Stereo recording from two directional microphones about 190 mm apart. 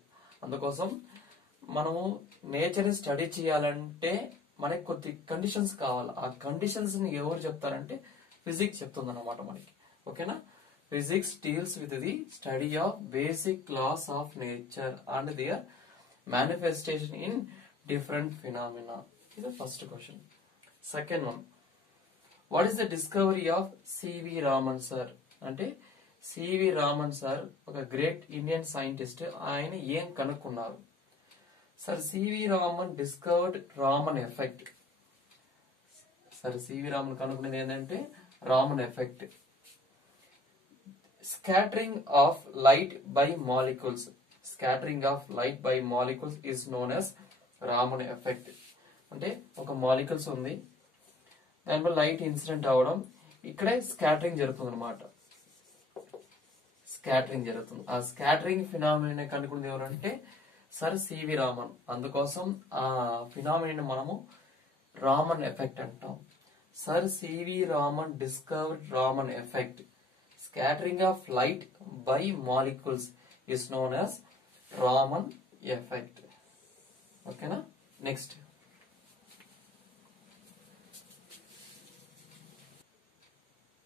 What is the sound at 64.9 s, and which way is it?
Speech, 10° right (ahead or behind).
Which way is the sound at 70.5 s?
20° right (ahead or behind).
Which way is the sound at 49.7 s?
10° right (ahead or behind).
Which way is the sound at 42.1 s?
20° right (ahead or behind).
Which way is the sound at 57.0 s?
5° right (ahead or behind).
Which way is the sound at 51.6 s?
10° right (ahead or behind).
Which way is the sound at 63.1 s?
15° right (ahead or behind).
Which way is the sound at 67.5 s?
20° right (ahead or behind).